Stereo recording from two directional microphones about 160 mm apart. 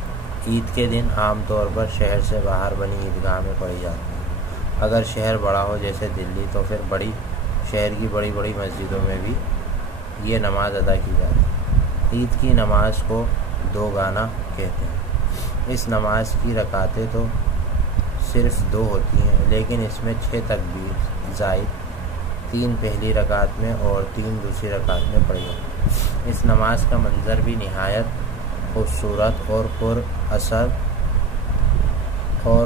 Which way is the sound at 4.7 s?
20° left (ahead or behind).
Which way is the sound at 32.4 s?
15° left (ahead or behind).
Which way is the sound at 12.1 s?
15° left (ahead or behind).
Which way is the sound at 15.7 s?
20° left (ahead or behind).